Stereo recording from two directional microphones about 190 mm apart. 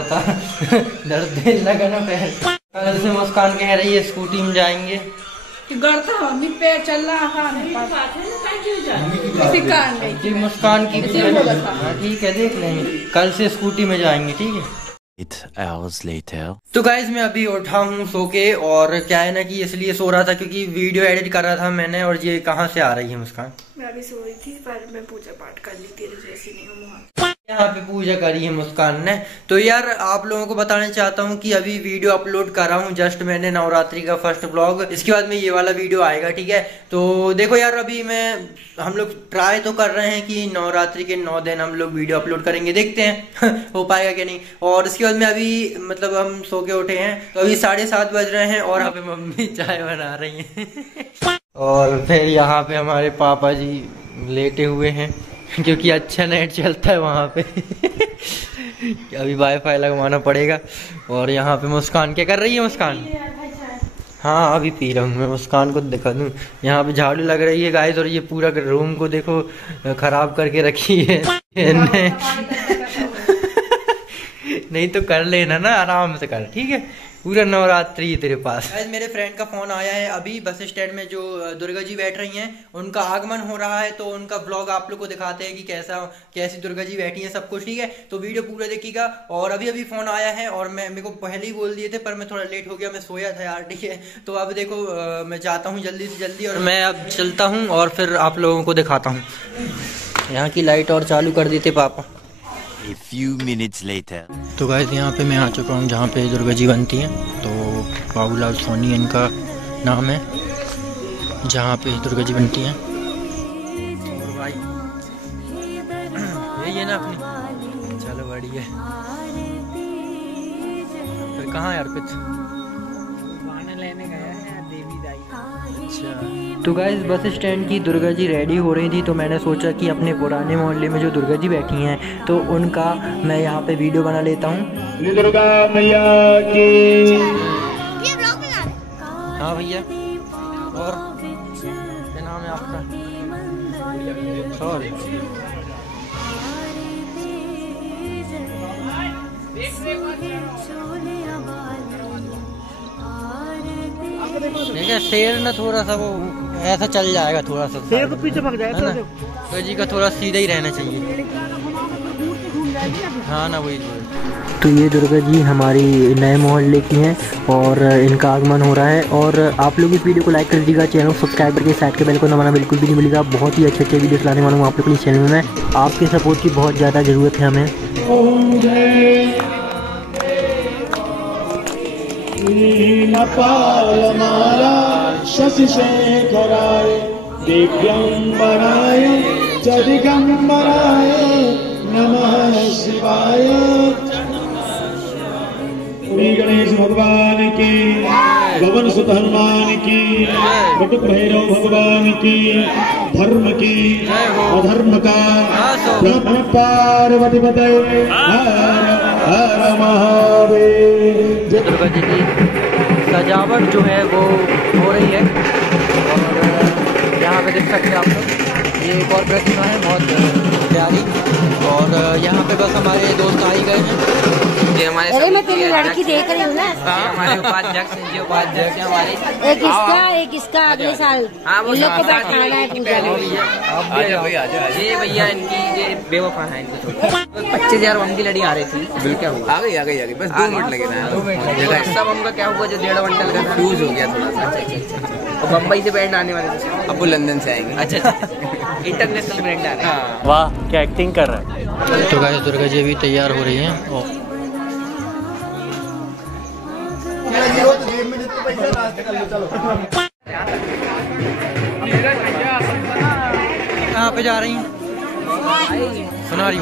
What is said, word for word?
दर्द लगा ना पैर। कल से मुस्कान कह रही है स्कूटी में जाएंगे। पैर चल रहा मुस्कान की ठीक है, देख लेंगे। कल से स्कूटी में जाएंगे, ठीक है। Eight hours later. तो गाइज मैं अभी उठा हूँ सो के, और क्या है ना कि इसलिए सो रहा था क्योंकि वीडियो एडिट कर रहा था मैंने। और ये कहाँ से आ रही है मुस्कान? मैं अभी सो रही थी पर मैं पूजा पाठ कर ली थी, जैसे नहीं हूँ यहाँ पे पूजा करी है मुस्कान ने। तो यार आप लोगों को बताना चाहता हूँ कि अभी वीडियो अपलोड कर रहा हूँ जस्ट मैंने, नवरात्रि का फर्स्ट ब्लॉग। इसके बाद में ये वाला वीडियो आएगा, ठीक है। तो देखो यार अभी मैं हम लोग ट्राई तो कर रहे हैं कि नवरात्रि के नौ दिन हम लोग वीडियो अपलोड करेंगे, देखते हैं हो पाएगा कि नहीं। और इसके बाद में अभी मतलब हम सो के उठे हैं, तो अभी साढ़े सात बज रहे हैं और यहाँ पे मम्मी चाय बना रही है। और फिर यहाँ पे हमारे पापा जी लेटे हुए हैं क्योंकि अच्छा नेट चलता है वहाँ पे अभी वाईफाई लगवाना पड़ेगा। और यहाँ पे मुस्कान क्या कर रही है? मुस्कान हाँ अभी पी रहा हूँ मैं, मुस्कान को दिखा दूँ। यहाँ पे झाड़ू लग रही है गाइस, और ये पूरा रूम को देखो खराब करके रखी है नहीं तो कर लेना ना, आराम से कर, ठीक है। पूरा नवरात्रि तेरे पास। आज मेरे फ्रेंड का फोन आया है अभी बस स्टैंड में, जो दुर्गा जी बैठ रही हैं उनका आगमन हो रहा है, तो उनका व्लॉग आप लोग को दिखाते हैं कि कैसा कैसी दुर्गा जी बैठी हैं सब कुछ, ठीक है। तो वीडियो पूरा देखिएगा। और अभी अभी फोन आया है और मैं मेरे को पहले ही बोल दिए थे पर मैं थोड़ा लेट हो गया, मैं सोया था यार, ठीक है। तो अब देखो आ, मैं जाता हूँ जल्दी से जल्दी और मैं अब चलता हूँ और फिर आप लोगों को दिखाता हूँ। यहाँ की लाइट और चालू कर देते पापा। A few minutes later. तो गाइस यहाँ पे मैं आ चुका हूँ जहाँ पे दुर्गा जी बनती हैं। तो बाबूलाल सोनी इनका नाम है, जहाँ पे दुर्गा जी बनती हैं। और भाई यही है ना अपनी, चलो बढ़िया। फिर कहाँ यार कुछ खाना लेने गया है देवी दाई। अच्छा तो गाइस बस स्टैंड की दुर्गा जी रेडी हो रही थी, तो मैंने सोचा कि अपने पुराने मोहल्ले में जो दुर्गा जी बैठी हैं तो उनका मैं यहाँ पे वीडियो बना लेता हूँ। दुर्गा मैया की हाँ भैया। और क्या नाम है आपका? सॉरी देखिए शेर ना थोड़ा सा वो ऐसा चल जाएगा, थोड़ा सा शेर को पीछे भाग जाएगा ना, तो जी का थोड़ा सीधा ही रहना चाहिए। हाँ ना वही। तो ये दुर्गा जी हमारी नए मोहल्ले की हैं और इनका आगमन हो रहा है। और आप लोग इस वीडियो को लाइक कर दीजिएगा, चैनल सब्सक्राइब करके साइड के बेल को दबाना बिल्कुल भी नहीं भूलिएगा। बहुत ही अच्छे अच्छे वीडियोस लाने वाला हूँ आप लोग के चैनल में। आपके सपोर्ट की बहुत ज़्यादा ज़रूरत है हमें। शशिशेखराय दिव्यंबराय जदिगंबराय नमः शिवाय। गणेश भगवान की, पवन सुत हनुमान की, बटुक भैरव भगवान की, धर्म की, अधर्म का, ब्रह्म पार्वती पते हर हर महादेव। दुर्गा जी की सजावट जो है वो हो रही है और यहाँ पे देख सकते हैं आप लोग, ये एक और प्रतिमा है बहुत प्यारी। और यहाँ पे बस हमारे दोस्त आ ही गए हैं। ये हमारे अरे मैं तेरी लड़की देख रही हूँ ना, हमारे उपाध्यक्ष जी उपाध्यक्ष हमारे, एक इसका एक इसका अगले साल इन लोग को बैठाना है पूजा में। ये भैया इनकी ये बेवफा है, पच्चीस हजार हम की लड़ी आ रही थी, बिल्कुल आ गई आ गई आ गई बस दो मिनट लगे ना। सब हमका क्या हुआ जो डेढ़ घंटा लगा था यूज हो गया थोड़ा सा। और बम्बई से बैंड आने वाले थे, अब वो लंदन से आएंगे। अच्छा अच्छा इंटरनेशनल बैंड आ रहा है। वाह क्या एक्टिंग कर रहा है। तो गाइस दुर्गा जी भी तैयार हो रही हैं। कहाँ पे जा रही हैं? सुना रही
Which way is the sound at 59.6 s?
15° right (ahead or behind).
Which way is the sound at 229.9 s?
30° left (ahead or behind).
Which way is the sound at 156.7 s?
15° left (ahead or behind).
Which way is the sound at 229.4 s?
10° left (ahead or behind).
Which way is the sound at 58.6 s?
5° right (ahead or behind).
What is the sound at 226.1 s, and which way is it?
A woman's voice, 15° left (ahead or behind).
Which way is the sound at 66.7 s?
5° left (ahead or behind).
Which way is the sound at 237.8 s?
Centre (ahead or behind).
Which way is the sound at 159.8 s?
5° left (ahead or behind).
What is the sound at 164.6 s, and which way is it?
Speech, centre (ahead or behind).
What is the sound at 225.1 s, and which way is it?
A woman's voice, 20° right (ahead or behind).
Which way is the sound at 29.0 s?
Centre (ahead or behind).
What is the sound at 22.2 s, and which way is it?
Speech, 10° left (ahead or behind).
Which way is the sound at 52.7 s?
5° right (ahead or behind).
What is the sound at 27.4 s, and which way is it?
Speech, 35° right (ahead or behind).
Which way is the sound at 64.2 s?
15° left (ahead or behind).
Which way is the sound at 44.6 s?
Centre (ahead or behind).